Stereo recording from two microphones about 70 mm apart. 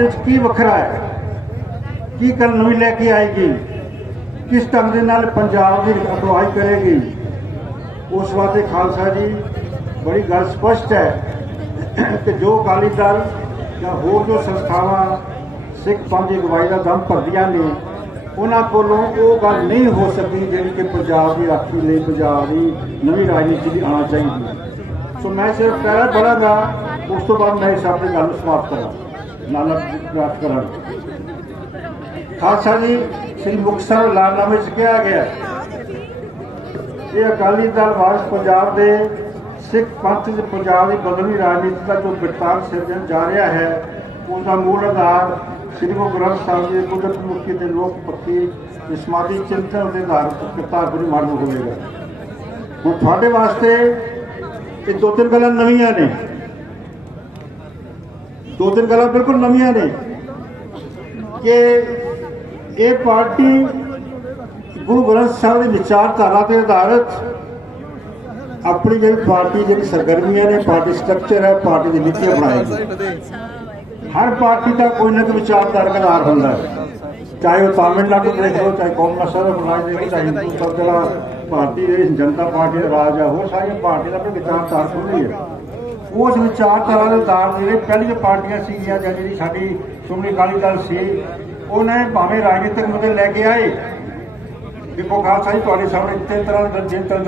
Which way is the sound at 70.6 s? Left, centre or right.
Centre.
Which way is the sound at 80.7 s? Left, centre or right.
Right.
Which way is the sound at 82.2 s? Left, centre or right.
Right.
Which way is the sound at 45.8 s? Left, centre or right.
Right.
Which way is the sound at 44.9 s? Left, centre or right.
Right.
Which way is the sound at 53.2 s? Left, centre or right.
Right.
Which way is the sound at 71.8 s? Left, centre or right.
Right.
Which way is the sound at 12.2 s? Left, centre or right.
Right.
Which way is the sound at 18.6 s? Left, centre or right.
Right.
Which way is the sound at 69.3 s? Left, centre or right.
Right.